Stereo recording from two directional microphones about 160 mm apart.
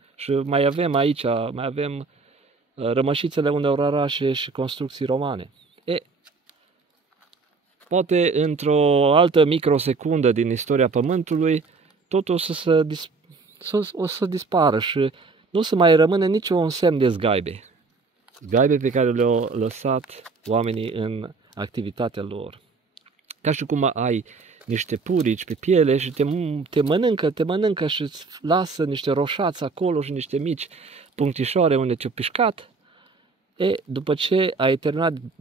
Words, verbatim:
Și mai avem aici, mai avem rămășițele unor orașe și construcții romane. E, poate într-o altă microsecundă din istoria Pământului, totul o să, se dis o să dispară și nu o să mai rămâne niciun semn de zgaibe. Zgaibe pe care le-au lăsat oamenii în activitatea lor. Ca și cum ai niște purici pe piele și te, te mănâncă, te mănâncă și îți lasă niște roșați acolo și niște mici punctișoare unde te-au pișcat. E, după ce ai terminat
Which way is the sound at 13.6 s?
15° right (ahead or behind).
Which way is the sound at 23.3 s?
45° right (ahead or behind).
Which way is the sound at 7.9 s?
45° right (ahead or behind).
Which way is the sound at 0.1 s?
40° right (ahead or behind).